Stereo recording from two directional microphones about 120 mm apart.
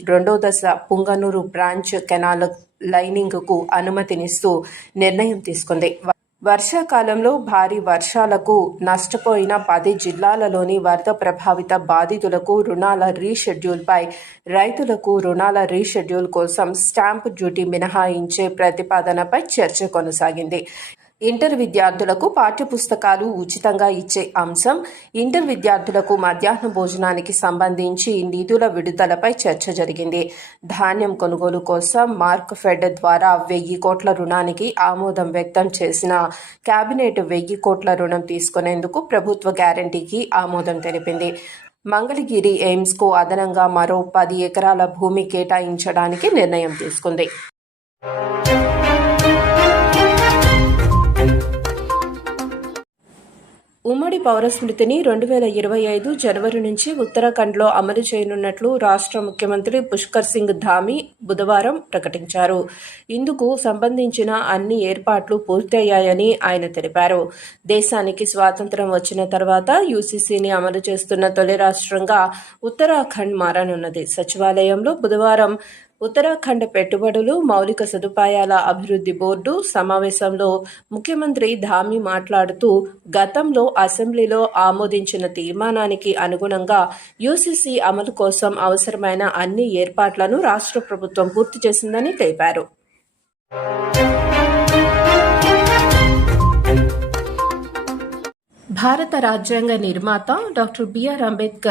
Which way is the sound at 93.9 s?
Centre (ahead or behind).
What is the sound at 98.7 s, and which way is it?
A woman's voice, 20° right (ahead or behind).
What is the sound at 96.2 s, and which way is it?
Music, centre (ahead or behind).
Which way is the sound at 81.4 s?
15° right (ahead or behind).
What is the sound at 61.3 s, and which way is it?
A woman's voice, 15° right (ahead or behind).